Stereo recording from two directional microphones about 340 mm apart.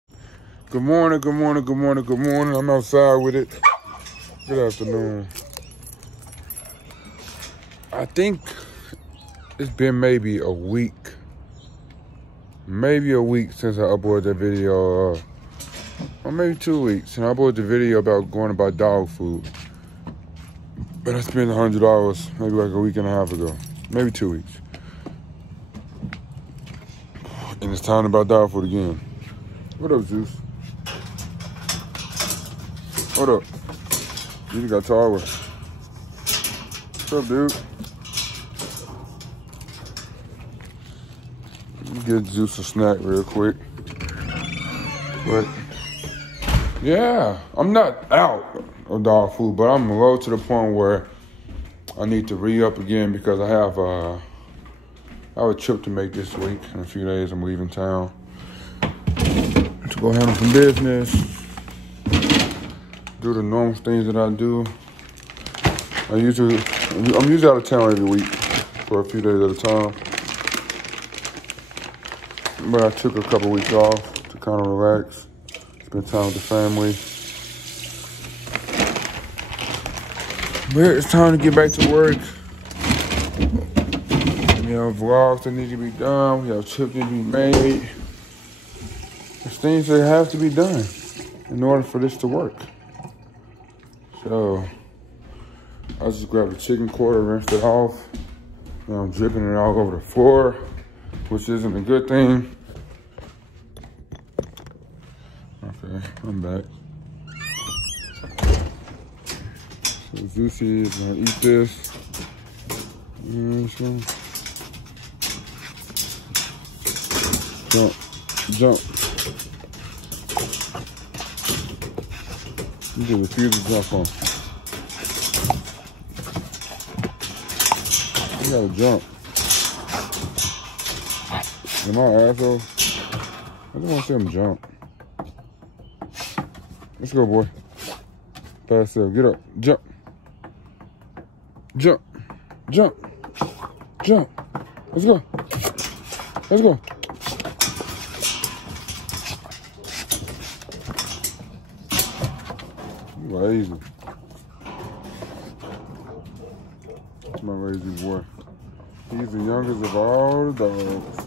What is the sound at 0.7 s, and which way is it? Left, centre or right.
Speech, centre.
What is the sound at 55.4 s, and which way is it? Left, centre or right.
Speech, centre.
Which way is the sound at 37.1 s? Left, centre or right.
Centre.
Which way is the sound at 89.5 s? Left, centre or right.
Centre.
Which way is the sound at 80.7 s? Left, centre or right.
Centre.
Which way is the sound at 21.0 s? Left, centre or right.
Centre.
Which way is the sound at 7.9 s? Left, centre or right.
Centre.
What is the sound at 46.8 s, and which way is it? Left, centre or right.
Speech, centre.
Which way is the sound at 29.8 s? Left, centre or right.
Centre.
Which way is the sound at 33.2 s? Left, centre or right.
Centre.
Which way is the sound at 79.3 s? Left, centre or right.
Right.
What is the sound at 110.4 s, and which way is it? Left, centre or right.
Cutlery, left.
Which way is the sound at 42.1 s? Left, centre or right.
Centre.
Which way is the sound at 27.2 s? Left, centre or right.
Centre.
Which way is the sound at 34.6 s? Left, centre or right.
Centre.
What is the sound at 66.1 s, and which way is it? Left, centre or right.
Speech, centre.